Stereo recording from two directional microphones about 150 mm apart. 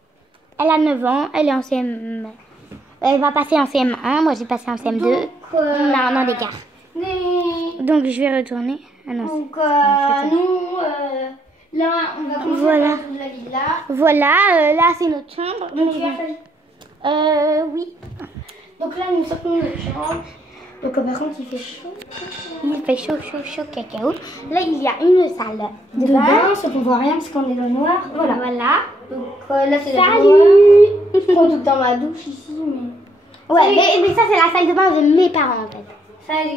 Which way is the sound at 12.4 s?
10° right (ahead or behind).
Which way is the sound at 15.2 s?
40° right (ahead or behind).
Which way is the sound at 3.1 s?
15° right (ahead or behind).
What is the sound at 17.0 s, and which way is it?
Female singing, 30° right (ahead or behind).